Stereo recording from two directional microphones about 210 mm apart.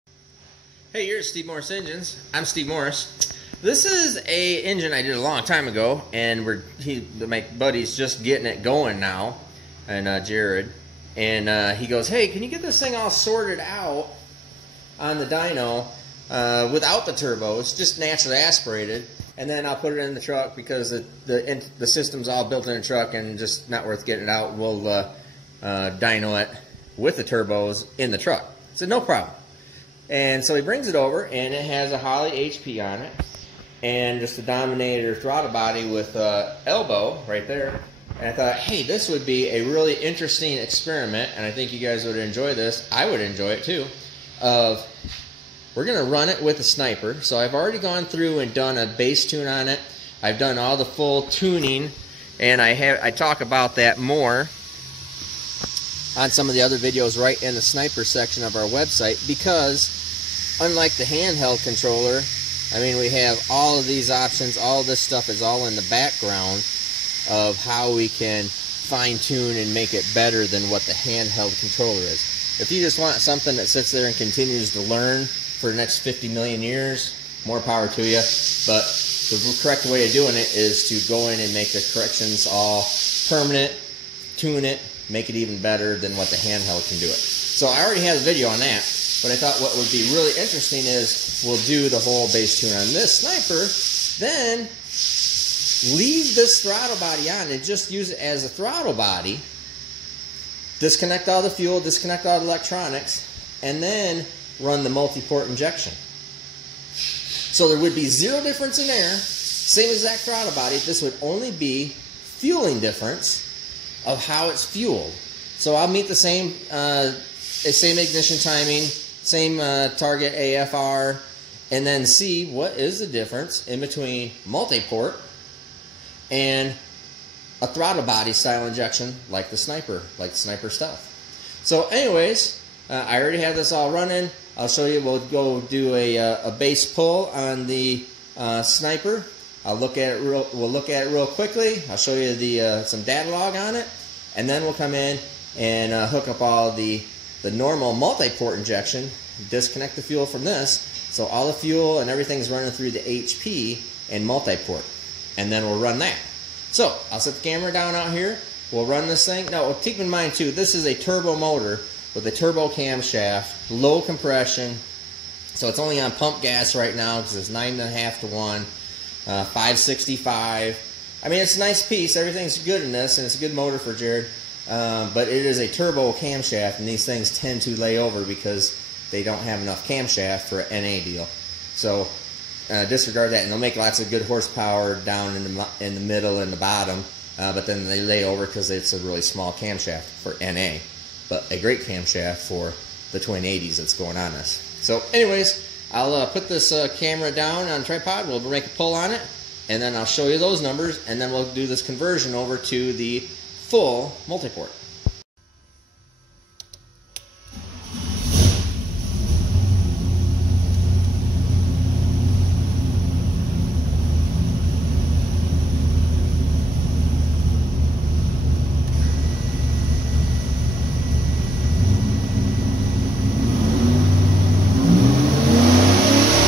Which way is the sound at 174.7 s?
35° left (ahead or behind).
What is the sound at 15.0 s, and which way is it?
Speech, 15° left (ahead or behind).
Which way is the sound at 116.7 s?
35° left (ahead or behind).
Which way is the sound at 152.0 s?
15° left (ahead or behind).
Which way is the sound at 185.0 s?
10° left (ahead or behind).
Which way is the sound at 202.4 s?
5° left (ahead or behind).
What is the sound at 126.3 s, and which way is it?
Speech, 35° left (ahead or behind).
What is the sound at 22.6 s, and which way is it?
Speech, 20° left (ahead or behind).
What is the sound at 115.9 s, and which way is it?
Speech, 10° left (ahead or behind).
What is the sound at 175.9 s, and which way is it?
Speech, 10° left (ahead or behind).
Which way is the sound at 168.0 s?
25° left (ahead or behind).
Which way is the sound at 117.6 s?
5° left (ahead or behind).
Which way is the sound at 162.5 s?
5° left (ahead or behind).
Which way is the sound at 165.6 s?
10° left (ahead or behind).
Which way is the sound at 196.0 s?
5° left (ahead or behind).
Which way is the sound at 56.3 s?
30° left (ahead or behind).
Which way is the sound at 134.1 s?
15° left (ahead or behind).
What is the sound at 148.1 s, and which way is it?
Speech, 10° left (ahead or behind).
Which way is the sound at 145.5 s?
10° left (ahead or behind).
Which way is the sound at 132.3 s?
35° left (ahead or behind).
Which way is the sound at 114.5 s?
10° left (ahead or behind).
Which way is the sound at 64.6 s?
5° left (ahead or behind).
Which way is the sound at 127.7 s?
35° left (ahead or behind).